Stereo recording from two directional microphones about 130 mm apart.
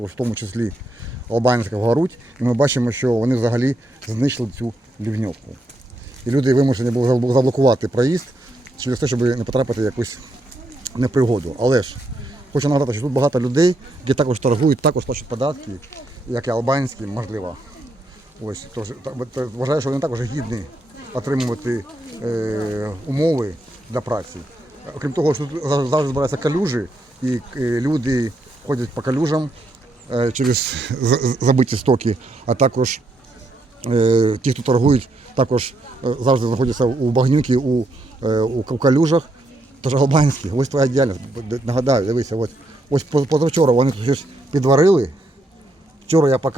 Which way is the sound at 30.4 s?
90° right.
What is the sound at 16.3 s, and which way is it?
A man's voice, 25° right (ahead or behind).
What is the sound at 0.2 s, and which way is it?
Speech, 15° right (ahead or behind).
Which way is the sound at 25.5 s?
25° right (ahead or behind).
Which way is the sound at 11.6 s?
30° right (ahead or behind).